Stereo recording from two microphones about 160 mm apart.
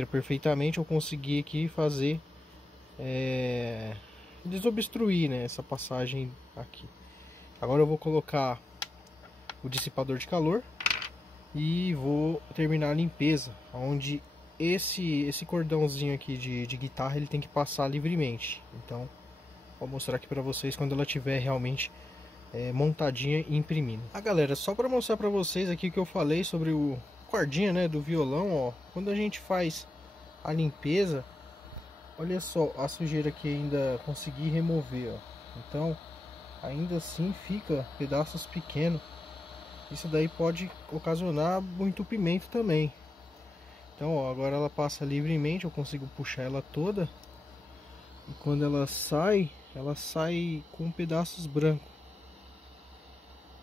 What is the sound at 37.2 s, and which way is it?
Speech, 15° right (ahead or behind).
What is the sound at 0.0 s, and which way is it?
Speech, 5° left (ahead or behind).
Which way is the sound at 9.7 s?
10° left (ahead or behind).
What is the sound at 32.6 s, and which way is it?
Speech, 5° right (ahead or behind).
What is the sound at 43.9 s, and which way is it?
Speech, 5° left (ahead or behind).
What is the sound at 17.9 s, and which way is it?
Speech, 10° left (ahead or behind).